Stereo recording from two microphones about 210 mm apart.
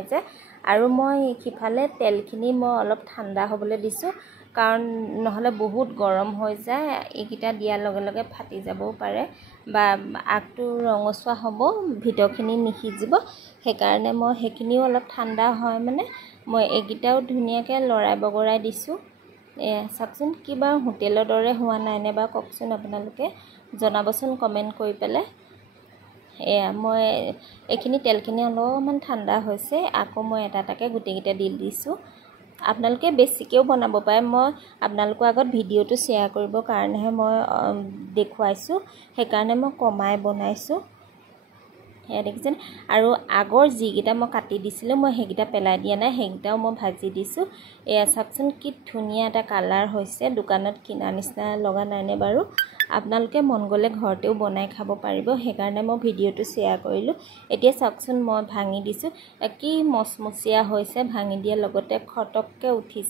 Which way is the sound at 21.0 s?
20° right (ahead or behind).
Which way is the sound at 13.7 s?
35° right (ahead or behind).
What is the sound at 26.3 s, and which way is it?
A woman's voice, 20° right (ahead or behind).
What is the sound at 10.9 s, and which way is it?
A woman's voice, 15° right (ahead or behind).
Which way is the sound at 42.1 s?
25° right (ahead or behind).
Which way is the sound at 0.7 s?
5° right (ahead or behind).